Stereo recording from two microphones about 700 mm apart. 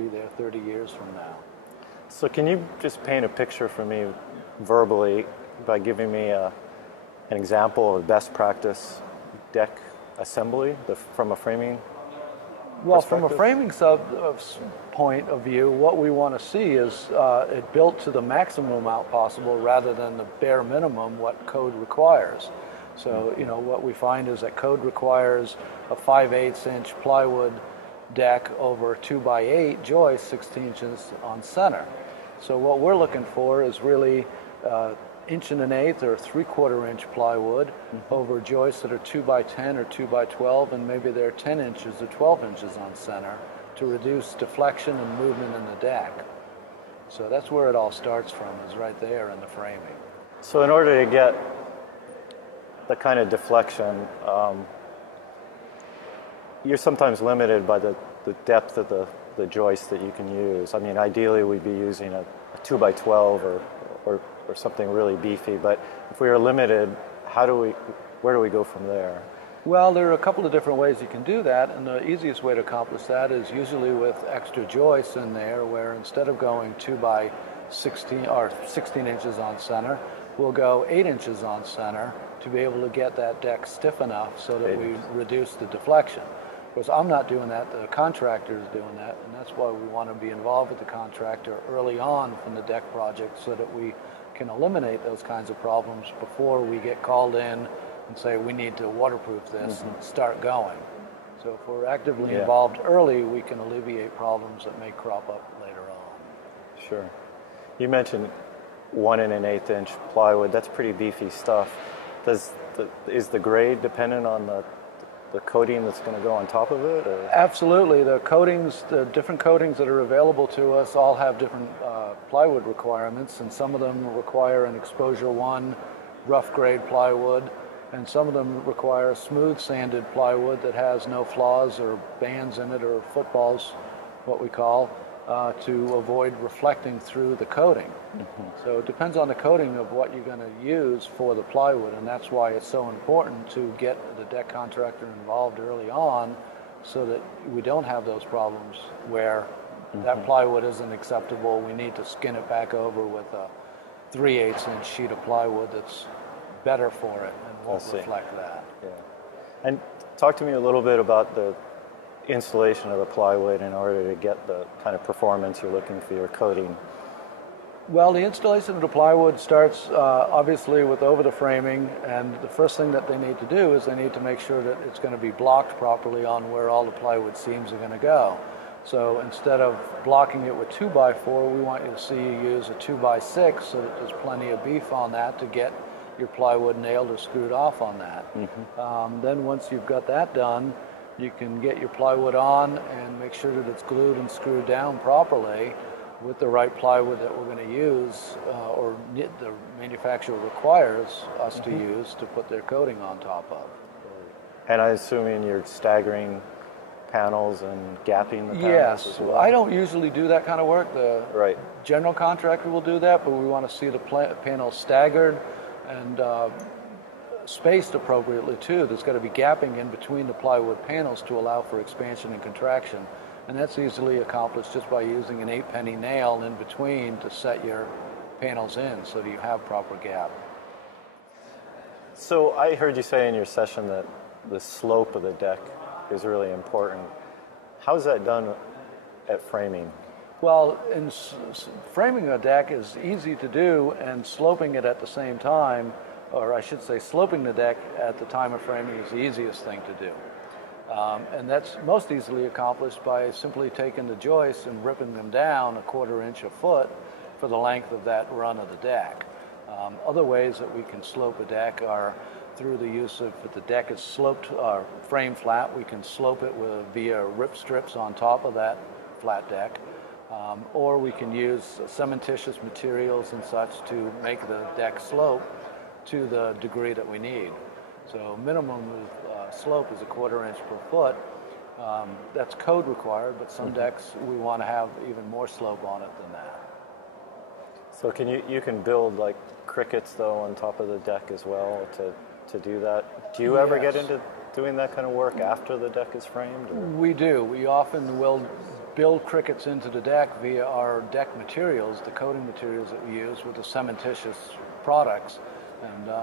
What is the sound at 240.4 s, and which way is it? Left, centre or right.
A man's voice, right.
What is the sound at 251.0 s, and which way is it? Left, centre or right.
A man's voice, right.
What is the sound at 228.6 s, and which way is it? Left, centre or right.
Speech, right.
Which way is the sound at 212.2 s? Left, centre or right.
Right.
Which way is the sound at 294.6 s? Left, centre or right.
Left.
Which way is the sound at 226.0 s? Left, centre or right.
Right.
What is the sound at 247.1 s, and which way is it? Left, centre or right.
A man's voice, right.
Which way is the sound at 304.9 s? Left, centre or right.
Right.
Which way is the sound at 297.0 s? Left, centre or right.
Right.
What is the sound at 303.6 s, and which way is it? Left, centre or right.
Speech, right.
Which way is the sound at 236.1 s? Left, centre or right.
Left.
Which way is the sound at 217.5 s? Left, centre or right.
Right.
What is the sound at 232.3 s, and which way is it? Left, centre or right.
Speech, left.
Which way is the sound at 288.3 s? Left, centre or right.
Left.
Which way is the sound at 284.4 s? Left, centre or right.
Right.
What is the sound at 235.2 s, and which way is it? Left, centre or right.
Speech, left.